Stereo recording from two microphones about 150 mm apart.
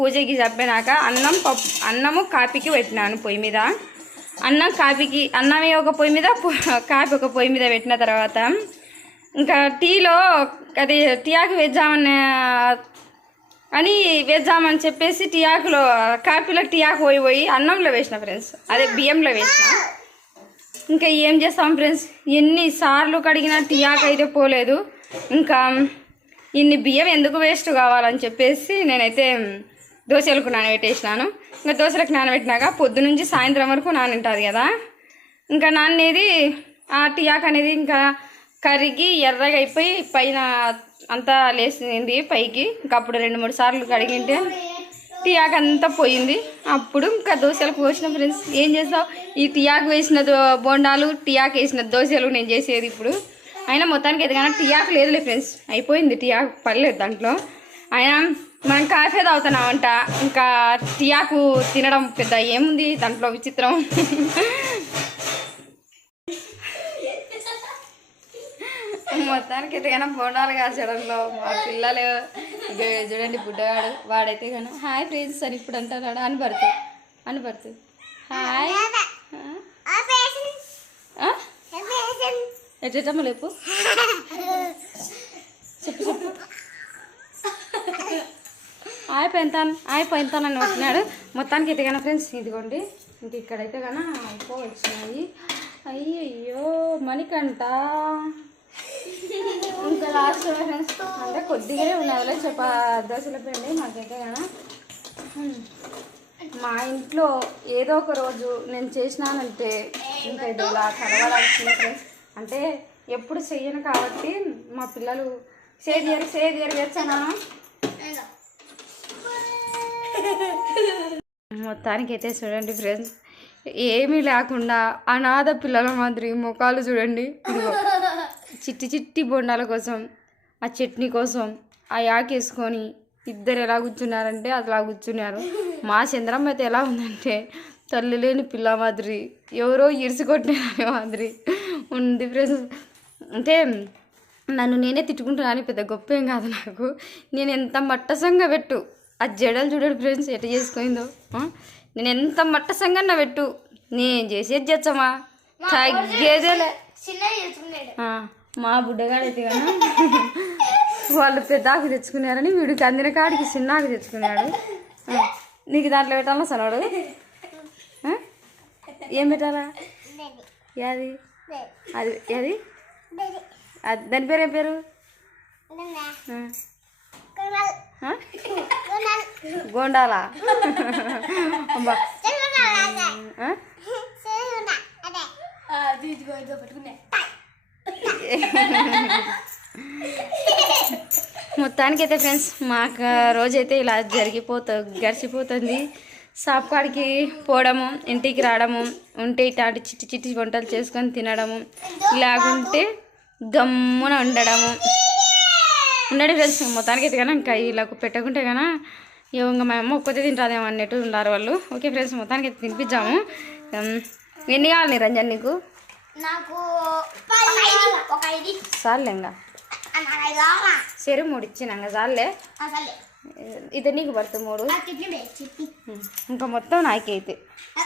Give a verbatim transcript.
పూజకి చెప్పినాక అన్నం పప్పు అన్నము కాపీకి పెట్టినాను పొయ్యి మీద. అన్నం కాపీకి అన్నమే ఒక పొయ్యి మీద కాపీ ఒక పొయ్యి మీద పెట్టిన తర్వాత ఇంకా టీలో అది టీ ఆకు వేద్దామని అని వేద్దామని చెప్పేసి టీ ఆకులో కాపీలో టీ ఆకు పోయి పోయి అన్నంలో వేసిన ఫ్రెండ్స్, అదే బియ్యంలో వేసిన. ఇంకా ఏం చేస్తాం ఫ్రెండ్స్, ఎన్నిసార్లు కడిగినా టీ ఆకు అయితే పోలేదు. ఇంకా ఇన్ని బియ్యం ఎందుకు వేస్ట్ కావాలని చెప్పేసి నేనైతే దోశలకు నానబెట్టేసినాను. ఇంకా దోశలకు నానబెట్టినాక పొద్దు నుంచి సాయంత్రం వరకు నానింటుంది కదా, ఇంకా నానేది ఆ టీ ఆకు అనేది ఇంకా కరిగి ఎర్రగా అయిపోయి పైన అంతా లేచింది పైకి. ఇంకా అప్పుడు రెండు మూడు సార్లు కడిగింటే టీ ఆకు అంతా పోయింది. అప్పుడు ఇంకా దోశలకు పోసిన ఫ్రెండ్స్. ఏం చేస్తావు, ఈ టీ ఆకు వేసిన బోండాలు టీ ఆకు వేసిన దోశలు నేను చేసేది ఇప్పుడు. అయినా మొత్తానికి ఎదగానే టీ ఆకు లేదులే ఫ్రెండ్స్, అయిపోయింది టీ ఆకు పర్లేదు దాంట్లో. అయినా మనం కాఫీ తాగుతున్నామంట, ఇంకా టీ ఆకు తినడం పెద్ద ఏముంది దాంట్లో విచిత్రం. మొత్తానికి ఎదగానే బోండాలు కాల్చడంలో మా పిల్లలు చూడండి, బుడ్డగాడు వాడైతే కానీ హాయ్ ఫ్రెండ్స్ అని ఇప్పుడు అంటున్నాడు. అని పడుతుంది అని పడుతుంది హాయ్ ఎట్టమ్మ లేపు చెప్పు చెప్పు హాయ్ పెంతాను హాయ్ పెంతానని వచ్చినాడు. మొత్తానికి అయితే కానీ ఫ్రెండ్స్ ఇదిగోండి ఇంక ఇక్కడైతే కానీ అయిపో వచ్చినాయి. అయ్యయ్యో మణికంట ఇంకా లాస్ట్ ఫ్రెండ్స్ అంటే కొద్దిగానే ఉన్నాయి చెప్ప దోశల పిండి మాకైతే కానీ. మా ఇంట్లో ఏదో ఒక రోజు నేను చేసినానంటే ఇంకా ఇది ఇలా కలవాల్సిందే ఫ్రెండ్స్. అంటే ఎప్పుడు చెయ్యను కాబట్టి మా పిల్లలు సేదియరు సేదియరు వేస్తాను. మొత్తానికి అయితే చూడండి ఫ్రెండ్స్, ఏమీ లేకుండా అనాథ పిల్లల మాదిరి ముఖాలు చూడండి. ఇదిగో చిట్టి చిట్టి బొండాల కోసం ఆ చట్నీ కోసం ఆ యాకేసుకొని ఇద్దరు ఎలా కూర్చున్నారంటే అలా కూర్చున్నారు. మా చంద్రమ్మ అయితే ఎలా ఉందంటే తల్లి లేని పిల్ల మాదిరి, ఎవరో ఇరిసికొట్టిన మాదిరి ఉంది ఫ్రెండ్స్. అంటే నన్ను నేనే తిట్టుకుంటున్నాను, పెద్ద గొప్ప ఏం కాదు నాకు. నేను ఎంత మట్టసంగా పెట్టు ఆ జడలు చూడండి ఫ్రెండ్స్ ఎట్ట చేసుకుందో. నేను ఎంత మట్టసంగా నా పెట్టు నేను చేసేది చేచ్చమ్మా తగ్గేదేలే. మా బుడ్డగాడైతే కానీ వాళ్ళు పెద్దాకు తెచ్చుకున్నారని వీడికి అందిన కాడికి చిన్నాకు తెచ్చుకున్నాడు. నీకు దాంట్లో పెట్టాలా సన్నాడు? ఏం పెట్టాలా? అది అది అది దాని పేరు ఏం పేరు? గోండాలా? మొత్తానికి అయితే ఫ్రెండ్స్ మాకు రోజైతే ఇలా జరిగిపోతు గడిచిపోతుంది. షాప్ కాడికి పోవడము, ఇంటికి రావడము, ఉంటే ఇట్లాంటి చిట్టి చిట్టి వంటలు చేసుకొని తినడము, లేకుంటే గమ్మున ఉండడము ఉండండి ఫ్రెండ్స్. మొత్తానికి అయితే కన్నా ఇంకా ఇలా పెట్టకుంటే కన్నా ఇంకా మా అమ్మ ఒక్కతే తింటాదేమో అన్నట్టు ఉన్నారు వాళ్ళు. ఓకే ఫ్రెండ్స్, మొత్తానికి అయితే తినిపించాము. ఎన్ని కావాలి రంజన్ నీకు? చాలే ఇంకా సరే మూడు ఇచ్చినాక చాలే. ఇది నీకు పడుతుంది మూడు, ఇంకా మొత్తం నాకైతే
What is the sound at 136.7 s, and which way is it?
A woman's voice, centre (ahead or behind).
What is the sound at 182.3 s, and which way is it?
Babbling, 5° left (ahead or behind).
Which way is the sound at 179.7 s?
10° right (ahead or behind).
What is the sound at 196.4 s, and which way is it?
A woman's voice, 20° right (ahead or behind).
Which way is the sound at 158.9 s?
60° right (ahead or behind).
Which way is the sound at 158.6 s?
40° right (ahead or behind).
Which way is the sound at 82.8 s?
30° right (ahead or behind).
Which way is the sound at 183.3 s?
10° right (ahead or behind).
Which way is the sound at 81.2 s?
30° right (ahead or behind).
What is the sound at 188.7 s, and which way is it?
Laughter, 35° right (ahead or behind).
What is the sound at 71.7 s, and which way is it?
A woman's voice, 30° right (ahead or behind).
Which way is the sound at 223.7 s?
15° left (ahead or behind).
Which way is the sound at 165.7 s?
15° right (ahead or behind).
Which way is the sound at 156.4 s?
15° right (ahead or behind).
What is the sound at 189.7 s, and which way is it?
Giggle, 10° right (ahead or behind).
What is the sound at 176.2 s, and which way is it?
Speech, 10° right (ahead or behind).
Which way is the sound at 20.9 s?
15° right (ahead or behind).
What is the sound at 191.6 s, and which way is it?
A woman's voice, centre (ahead or behind).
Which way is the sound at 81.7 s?
10° right (ahead or behind).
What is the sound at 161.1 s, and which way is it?
Speech, 15° right (ahead or behind).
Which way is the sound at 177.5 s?
10° right (ahead or behind).